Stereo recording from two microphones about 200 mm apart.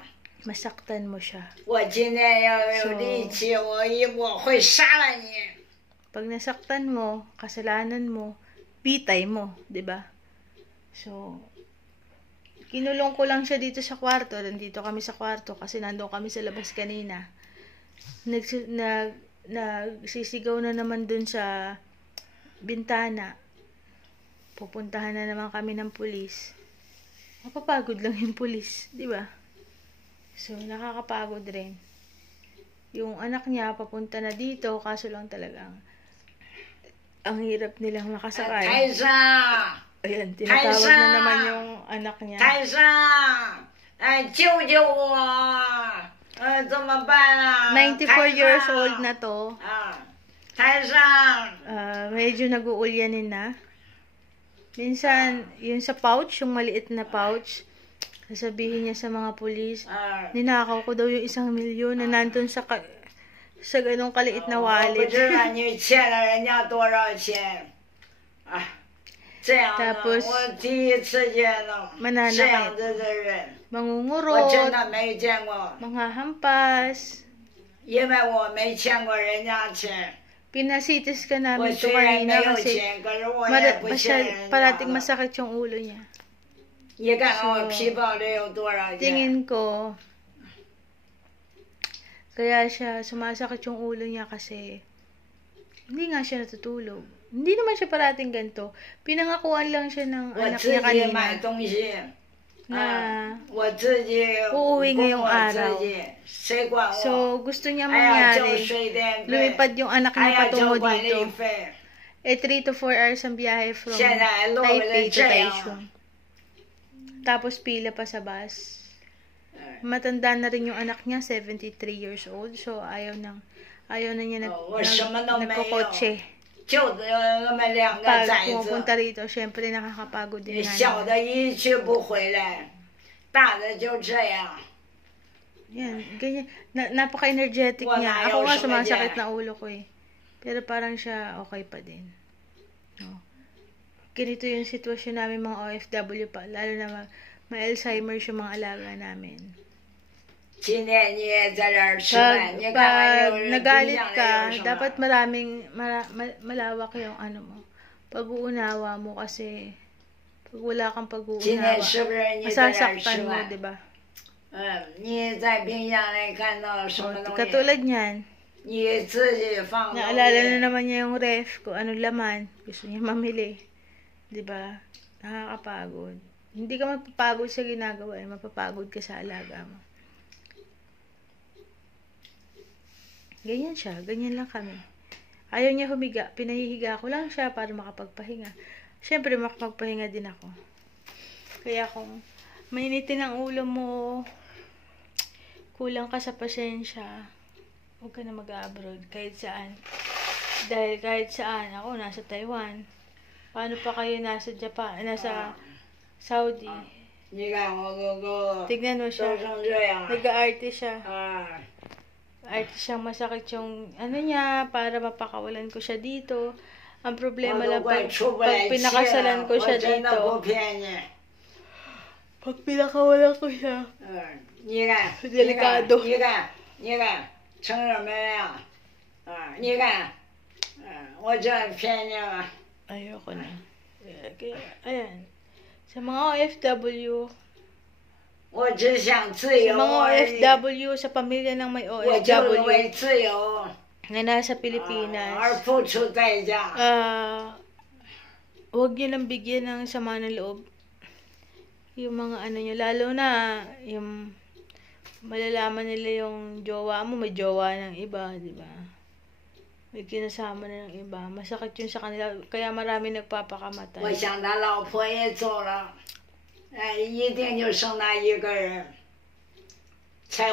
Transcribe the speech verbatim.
Masaktan mo siya. 我今天要有力气，我我会杀了你。Pag nasaktan mo, kasalanan mo, bitay mo, 'di ba? So, kinulong ko lang siya dito sa kwarto. Nandito kami sa kwarto kasi nandoon kami sa labas kanina. Nag, nag, nagsisigaw na naman dun sa bintana. Pupuntahan na naman kami ng pulis. Mapapagod lang yung pulis, 'di ba? So, nakakapagod rin. Yung anak niya, papunta na dito, kaso lang talagang ang hirap nilang nakasakay. Taisa! Ayan, tinatawag Taisa! na naman yung anak niya. Taisa! Ay, jiu-jiu wo! Ay, tumaba! ninety-four Taisa! Years old na to. Taisa! Uh, medyo nag-uulyanin na. Minsan, yung sa pouch, yung maliit na pouch, sasabihin niya sa mga pulis, ninakaw ko daw yung isang milyon na nandun sa ka sa ganong kaliit na wallet. Tapos, mananakit, mangungurot, manghahampas. Pinasitis ka namin ito kanina kasi parating masakit yung ulo niya. So, tingin ko, kaya siya sumasakit yung ulo niya kasi hindi nga siya natutulog. Hindi naman siya parating ganito. Pinangakuan lang siya ng anak niya kanina na uuwi ngayong araw. So, gusto niya mangyari, lumipad yung anak niya patungo dito. Eh, three to four hours ang biyahe from Taipei to Taichung. Tapos pila pa sa bus. Matanda na rin yung anak niya, seventy-three years old. So, ayaw nang, ayaw na niya nag, nag, nagkokotse. Pag pumunta rito, syempre nakakapagod din nga. Yan, ganyan. Na, napaka-energetic niya. Ako nga sumasakit na ulo ko eh. Pero parang siya okay pa din. No. Ganito yung sitwasyon namin mga O F W pa. Lalo na may Alzheimer's yung mga alaga namin. Pag, pag nagalit ka, dapat maraming, mara, malawak yung ano mo. Pag-uunawa mo kasi pag wala kang pag-uunawa, masasaktan mo, diba? Katulad niyan, naalala na naman niya yung ref, kung anong laman, gusto niya mamili. Diba? Nakakapagod. Hindi ka mapapagod sa ginagawa, eh. Mapapagod ka sa alaga mo. Ganyan siya. Ganyan lang kami. Ayaw niya humiga. Pinahihiga ko lang siya para makapagpahinga. Siyempre, makapagpahinga din ako. Kaya kung mainitin ang ulo mo, kulang ka sa pasensya, huwag ka na mag-abroad kahit saan. Dahil kahit saan, ako nasa Taiwan. Paano pa kayo nasa Japan, nasa Saudi? Tignan mo siya. Nag-aarte siya. Arte siyang masakit yung ano niya para mapakawalan ko siya dito. Ang problema lang pag, pag pinakasalan ko siya dito. Pag pinakawalan ko siya. Delikado. Ayoko na. Kaya, ayan. Sa mga O F W, sa mga O F W, sa pamilya ng may O F W, na nasa Pilipinas, uh, huwag nyo lang bigyan ng sama ng loob. Yung mga ano nyo, lalo na, yung malalaman nila yung jowa mo, may jowa ng iba, di ba? May kinasama na ng iba. Masakit yun sa kanila. Kaya marami nagpapakamatay.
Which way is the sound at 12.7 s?
15° right (ahead or behind).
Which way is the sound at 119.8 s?
15° right (ahead or behind).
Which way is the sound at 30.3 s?
15° right (ahead or behind).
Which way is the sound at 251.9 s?
5° left (ahead or behind).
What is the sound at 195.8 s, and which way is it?
A woman's voice, 5° right (ahead or behind).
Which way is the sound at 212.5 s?
Centre (ahead or behind).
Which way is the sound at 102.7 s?
10° right (ahead or behind).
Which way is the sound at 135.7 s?
15° right (ahead or behind).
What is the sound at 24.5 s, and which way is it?
A woman's voice, 15° right (ahead or behind).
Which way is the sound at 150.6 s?
5° right (ahead or behind).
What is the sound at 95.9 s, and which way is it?
Speech, 15° right (ahead or behind).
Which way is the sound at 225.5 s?
Centre (ahead or behind).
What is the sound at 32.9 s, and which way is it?
A woman's voice, 15° right (ahead or behind).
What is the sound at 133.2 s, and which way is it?
A woman's voice, 10° right (ahead or behind).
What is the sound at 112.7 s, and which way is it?
A woman's voice, 15° right (ahead or behind).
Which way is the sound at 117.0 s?
15° right (ahead or behind).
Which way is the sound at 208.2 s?
5° right (ahead or behind).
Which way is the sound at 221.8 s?
5° right (ahead or behind).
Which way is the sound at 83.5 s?
15° right (ahead or behind).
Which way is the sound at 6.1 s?
15° right (ahead or behind).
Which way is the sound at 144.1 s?
15° right (ahead or behind).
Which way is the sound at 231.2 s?
Centre (ahead or behind).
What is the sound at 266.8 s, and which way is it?
Speech, 5° right (ahead or behind).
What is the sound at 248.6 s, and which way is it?
Speech, centre (ahead or behind).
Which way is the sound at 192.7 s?
5° right (ahead or behind).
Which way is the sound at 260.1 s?
5° right (ahead or behind).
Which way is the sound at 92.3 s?
15° right (ahead or behind).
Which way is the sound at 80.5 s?
15° right (ahead or behind).